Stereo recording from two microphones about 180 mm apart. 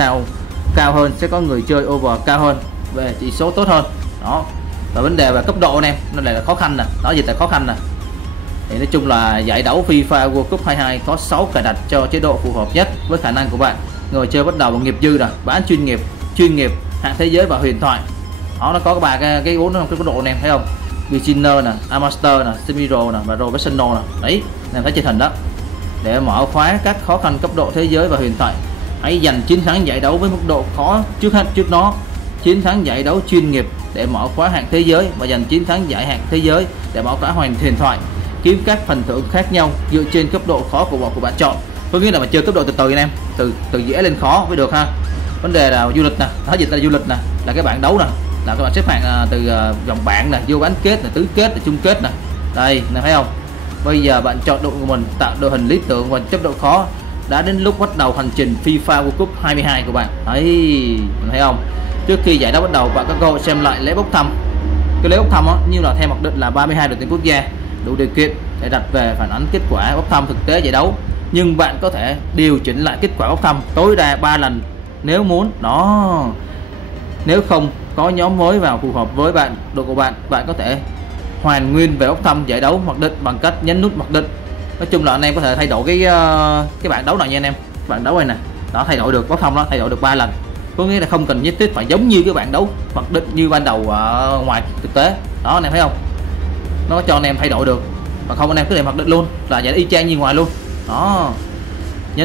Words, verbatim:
nào cao hơn sẽ có người chơi over cao hơn về chỉ số tốt hơn đó. Và vấn đề về cấp độ anh em nó lại là khó khăn nè, đó gì tại khó khăn nè. Thì nói chung là giải đấu FIFA World Cup hai mươi hai có sáu cài đặt cho chế độ phù hợp nhất với khả năng của bạn. Người chơi bắt đầu bằng nghiệp dư rồi, bán chuyên nghiệp, chuyên nghiệp, hạng thế giới và huyền thoại. Đó, nó có ba cái cái bốn cái cấp độ anh em thấy không? Beginner nè, Amateur nè, Semi-Pro nè và Professional nè. Đấy, em thấy trên hình đó. Để mở khóa các khó khăn cấp độ thế giới và huyền thoại, hãy giành chiến thắng giải đấu với mức độ khó trước hết trước nó. Chiến thắng giải đấu chuyên nghiệp để mở khóa hạng thế giới và giành chiến thắng giải hạng thế giới để mở khóa hoàn huyền thoại. Kiếm các phần thưởng khác nhau dựa trên cấp độ khó của bọn của bạn chọn. Có nghĩa là mà chơi cấp độ từ từ anh em, từ từ dễ lên khó mới được ha. Vấn đề là du lịch nè, nói gì là du lịch nè, là cái bảng đấu nè, là các bạn xếp hạng từ vòng bảng nè, vô bán kết nè, tứ kết nè, chung kết nè. Đây, nè thấy không? Bây giờ bạn chọn đội của mình, tạo đội hình lý tưởng và cấp độ khó. Đã đến lúc bắt đầu hành trình FIFA World Cup hai mươi hai của bạn. Đấy, thấy không? Trước khi giải đấu bắt đầu, bạn có cơ hội xem lại lễ bốc thăm. Cái lễ bốc thăm đó, như là theo mặc định là ba mươi hai đội tuyển quốc gia đủ điều kiện để đặt về phản ánh kết quả bốc thăm thực tế giải đấu. Nhưng bạn có thể điều chỉnh lại kết quả bốc thăm tối đa ba lần nếu muốn. Đó. Nếu không có nhóm mới vào phù hợp với bạn, đội của bạn, bạn có thể hoàn nguyên về bốc thăm giải đấu mặc định bằng cách nhấn nút mặc định. Nói chung là anh em có thể thay đổi cái cái bảng đấu này nha anh em. Bảng đấu này nè, đó thay đổi được bốc thăm đó, thay đổi được ba lần. Có nghĩa là không cần nhất thiết phải giống như cái bảng đấu mặc định như ban đầu ở ngoài thực tế. Đó anh em thấy không? Nó cho anh em thay đổi được. Mà không anh em cứ để mặc định luôn là giải y chang như ngoài luôn. Đó.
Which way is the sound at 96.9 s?
25° right (ahead or behind).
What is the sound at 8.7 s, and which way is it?
Speech, 25° right (ahead or behind).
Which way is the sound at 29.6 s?
25° right (ahead or behind).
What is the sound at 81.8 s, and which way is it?
Speech, 20° right (ahead or behind).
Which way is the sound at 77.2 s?
20° right (ahead or behind).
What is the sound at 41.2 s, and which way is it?
A man's voice, 20° right (ahead or behind).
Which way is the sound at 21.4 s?
25° right (ahead or behind).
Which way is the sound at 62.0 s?
20° right (ahead or behind).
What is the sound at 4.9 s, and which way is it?
Speech, 20° right (ahead or behind).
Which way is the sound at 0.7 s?
20° right (ahead or behind).